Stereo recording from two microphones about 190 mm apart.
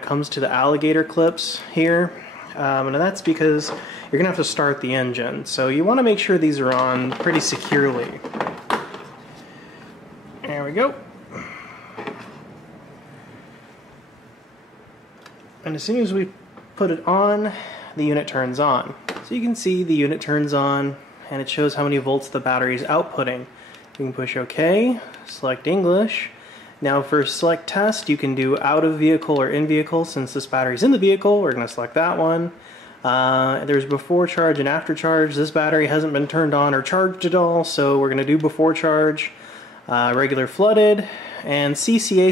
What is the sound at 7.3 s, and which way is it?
Speech, 15° left (ahead or behind).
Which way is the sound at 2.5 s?
30° left (ahead or behind).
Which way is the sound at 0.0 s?
20° left (ahead or behind).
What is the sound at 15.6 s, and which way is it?
Speech, centre (ahead or behind).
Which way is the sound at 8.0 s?
Centre (ahead or behind).